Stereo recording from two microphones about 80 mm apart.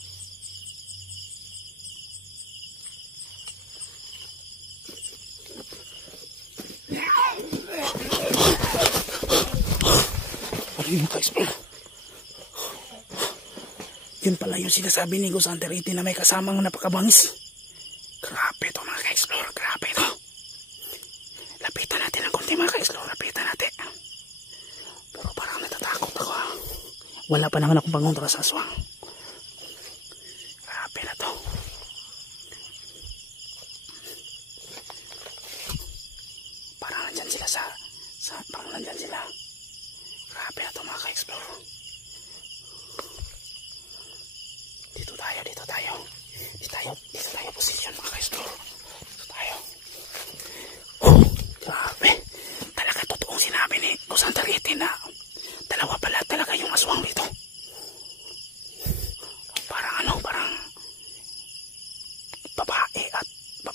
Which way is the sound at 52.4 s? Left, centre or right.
Left.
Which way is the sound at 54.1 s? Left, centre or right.
Left.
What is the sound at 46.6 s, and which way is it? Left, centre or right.
Cricket, left.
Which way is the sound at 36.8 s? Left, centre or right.
Left.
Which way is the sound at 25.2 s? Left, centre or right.
Left.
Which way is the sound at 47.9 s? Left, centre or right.
Centre.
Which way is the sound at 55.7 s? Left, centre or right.
Left.